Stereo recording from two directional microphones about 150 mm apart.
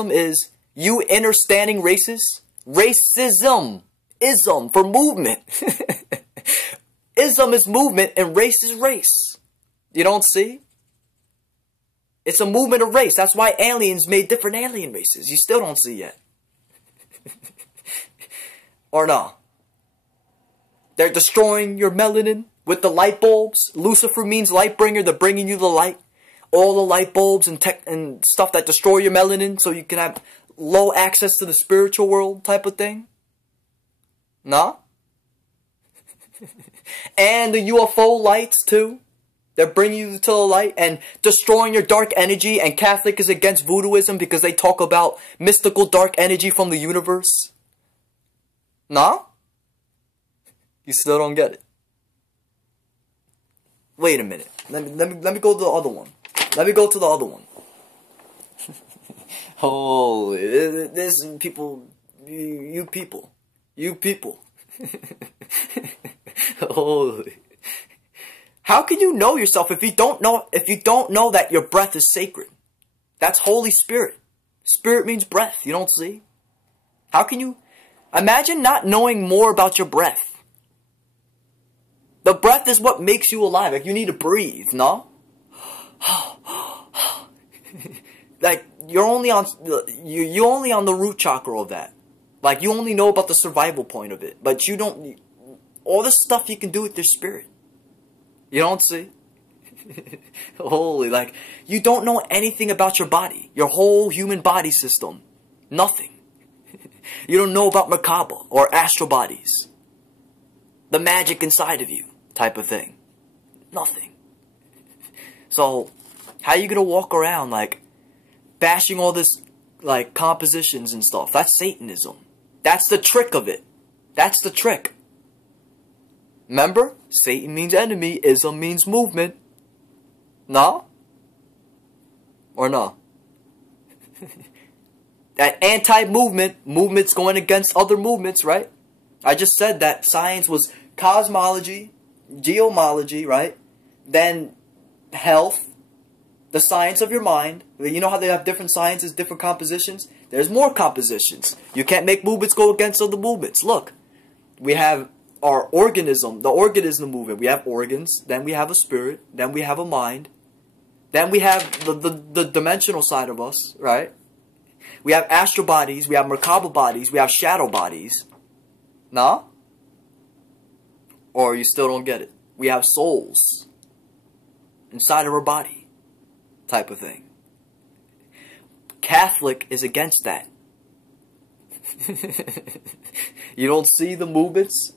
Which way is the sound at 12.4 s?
10° right (ahead or behind).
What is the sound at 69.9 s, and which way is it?
Speech, 10° right (ahead or behind).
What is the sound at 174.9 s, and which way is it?
Speech, 10° right (ahead or behind).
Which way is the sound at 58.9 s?
50° right (ahead or behind).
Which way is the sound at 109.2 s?
10° left (ahead or behind).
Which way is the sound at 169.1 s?
10° right (ahead or behind).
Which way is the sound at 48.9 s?
5° right (ahead or behind).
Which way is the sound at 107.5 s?
10° right (ahead or behind).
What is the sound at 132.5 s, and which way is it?
Speech, 10° right (ahead or behind).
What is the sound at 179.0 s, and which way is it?
Speech, 10° right (ahead or behind).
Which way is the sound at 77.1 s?
10° right (ahead or behind).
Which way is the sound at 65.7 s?
10° right (ahead or behind).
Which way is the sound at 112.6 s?
10° left (ahead or behind).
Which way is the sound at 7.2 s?
10° right (ahead or behind).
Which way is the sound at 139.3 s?
10° right (ahead or behind).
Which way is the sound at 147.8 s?
5° right (ahead or behind).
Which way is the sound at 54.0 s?
5° right (ahead or behind).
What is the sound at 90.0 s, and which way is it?
Speech, 10° right (ahead or behind).